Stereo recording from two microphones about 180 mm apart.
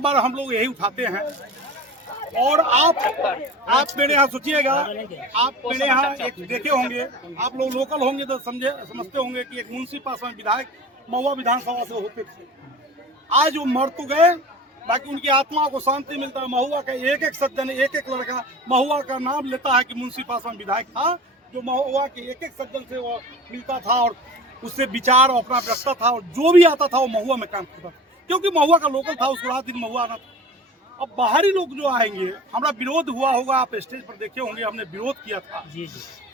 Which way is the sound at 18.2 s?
35° right (ahead or behind).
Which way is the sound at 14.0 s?
35° right (ahead or behind).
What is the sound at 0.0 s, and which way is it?
Speech, 30° right (ahead or behind).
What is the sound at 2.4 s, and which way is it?
Speech, 40° right (ahead or behind).